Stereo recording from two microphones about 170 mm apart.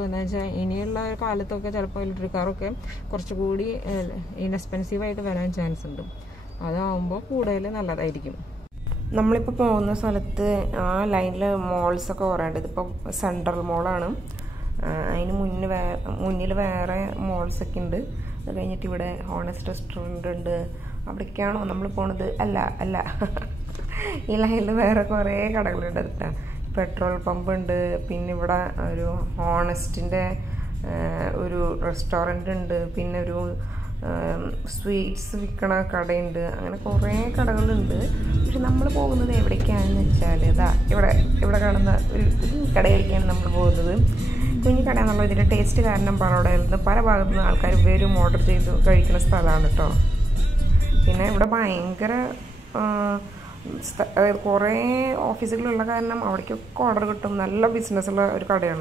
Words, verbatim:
എന്ന് വെച്ചാൽ ഇനിയുള്ള കാലത്തൊക്കെ ചിലപ്പോൾ ഇലക്ട്രിക് കാറൊക്കെ കുറച്ചുകൂടി ഇൻഎക്സ്പെൻസീവായിട്ട് വരാൻ ചാൻസ് ഉണ്ട്. അതാവുമ്പോൾ കൂടുതൽ നല്ലതായിരിക്കും. നമ്മളിപ്പോൾ പോകുന്ന സ്ഥലത്ത് ആ ലൈനിൽ മോൾസൊക്കെ കുറേ ഉണ്ട്. ഇതിപ്പോൾ സെൻട്രൽ മോളാണ്. അതിന് മുന്നിൽ വേ മുന്നിൽ വേറെ മോൾസൊക്കെ ഉണ്ട്. അത് കഴിഞ്ഞിട്ട് ഇവിടെ ഹോണസ്റ്റ് റെസ്റ്റോറൻറ്റ് ഉണ്ട്. അവിടേക്കാണോ നമ്മൾ പോണത്? അല്ല അല്ല ഈ ലൈനിൽ വേറെ കുറേ കടകളുണ്ട്. അതിട്ടാ പെട്രോൾ പമ്പ് ഉണ്ട്. പിന്നെ ഇവിടെ ഒരു ഹോണസ്റ്റിൻ്റെ ഒരു റെസ്റ്റോറൻറ്റ് ഉണ്ട്. പിന്നെ ഒരു സ്വീറ്റ്സ് വിൽക്കണ കടയുണ്ട്. അങ്ങനെ കുറേ കടകളുണ്ട്. പക്ഷെ നമ്മൾ പോകുന്നത് എവിടേക്കാണെന്ന് വെച്ചാൽ ഇതാ ഇവിടെ ഇവിടെ കാണുന്ന ഒരു കടയിലേക്കാണ് നമ്മൾ പോകുന്നത്. കുഞ്ഞു കട എന്നുള്ള ഇതിൻ്റെ ടേസ്റ്റ് കാരണം പറോടയിൽ നിന്ന് പല ഭാഗത്തു നിന്ന് ആൾക്കാർ വരും ഓർഡർ ചെയ്ത് കഴിക്കുന്ന സ്ഥലമാണ് കേട്ടോ. പിന്നെ ഇവിടെ ഭയങ്കര കുറേ ഓഫീസുകളുള്ള കാരണം അവിടേക്കൊക്കെ ഓർഡർ കിട്ടും. നല്ല ബിസിനസ്സുള്ള ഒരു കടയാണ്.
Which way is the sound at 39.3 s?
15° right (ahead or behind).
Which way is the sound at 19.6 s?
15° right (ahead or behind).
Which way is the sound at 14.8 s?
20° right (ahead or behind).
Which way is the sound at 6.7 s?
25° left (ahead or behind).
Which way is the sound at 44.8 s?
20° right (ahead or behind).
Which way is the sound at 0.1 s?
20° left (ahead or behind).